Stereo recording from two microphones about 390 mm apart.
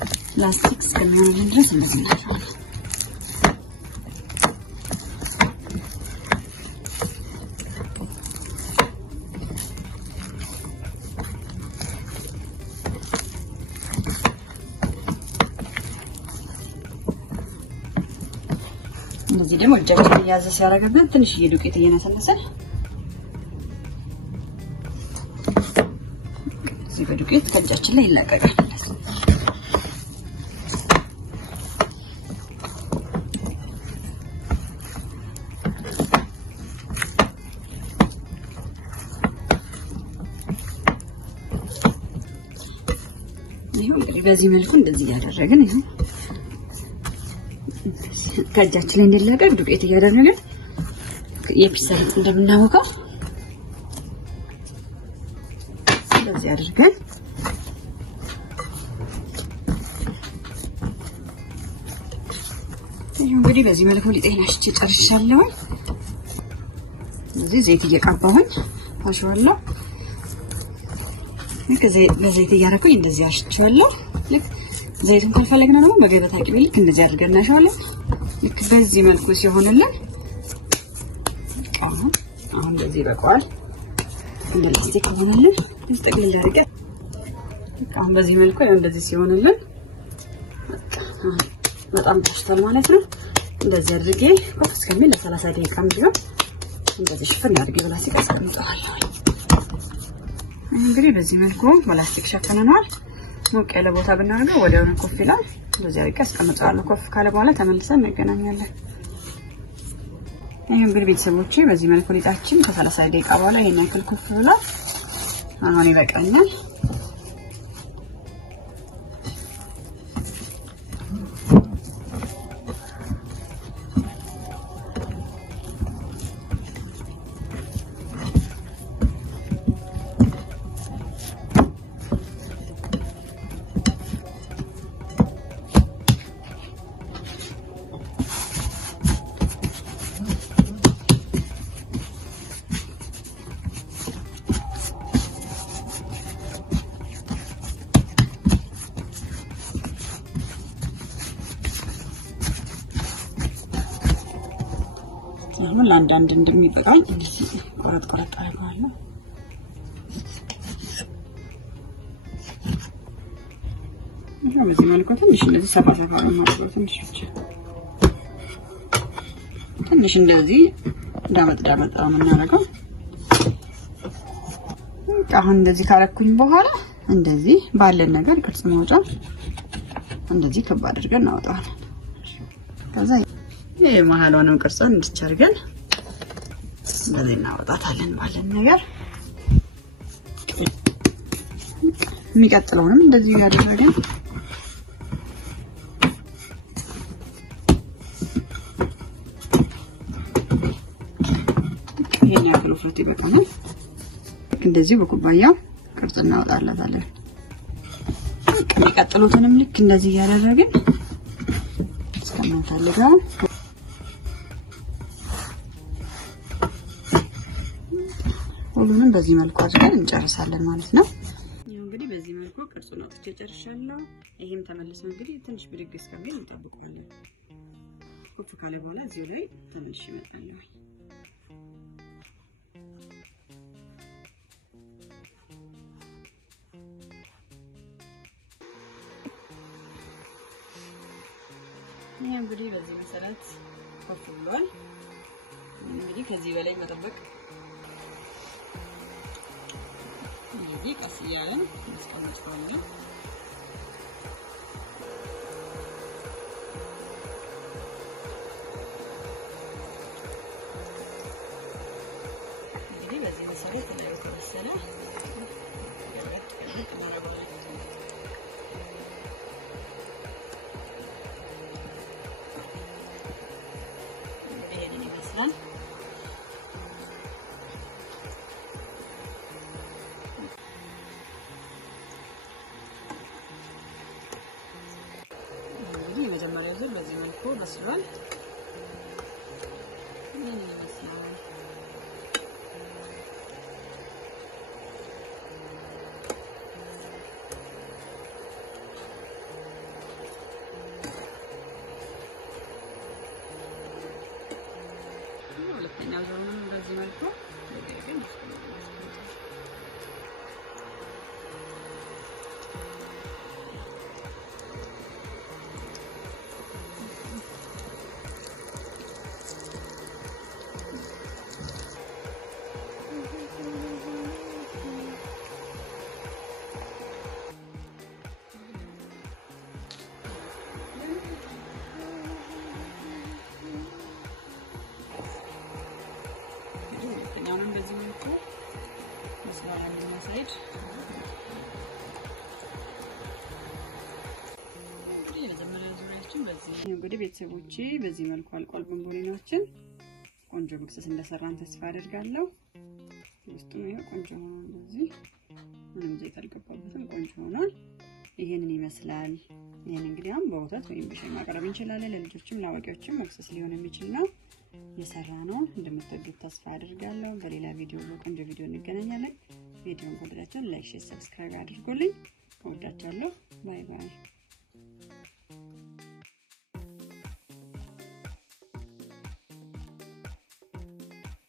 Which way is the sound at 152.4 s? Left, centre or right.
Centre.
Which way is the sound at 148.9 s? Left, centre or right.
Centre.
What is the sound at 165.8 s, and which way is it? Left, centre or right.
Speech, centre.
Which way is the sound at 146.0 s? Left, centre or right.
Centre.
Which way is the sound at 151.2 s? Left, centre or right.
Centre.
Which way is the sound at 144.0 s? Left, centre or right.
Centre.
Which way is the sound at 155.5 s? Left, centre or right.
Centre.